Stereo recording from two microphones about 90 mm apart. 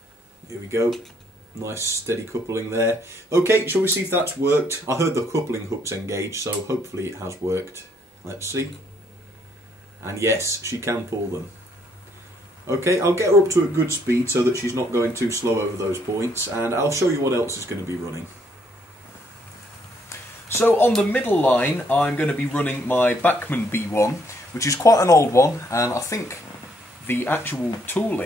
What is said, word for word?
Here we go. Nice steady coupling there. Okay, shall we see if that's worked? I heard the coupling hook's engaged, so hopefully it has worked. Let's see. And yes, she can pull them. Okay, I'll get her up to a good speed so that she's not going too slow over those points, and I'll show you what else is going to be running. So on the middle line, I'm going to be running my Bachmann B one, which is quite an old one, and I think the actual tooling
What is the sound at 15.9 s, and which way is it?
Speech, 30° right (ahead or behind).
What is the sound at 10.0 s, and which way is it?
Speech, 30° right (ahead or behind).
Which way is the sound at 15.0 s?
30° left (ahead or behind).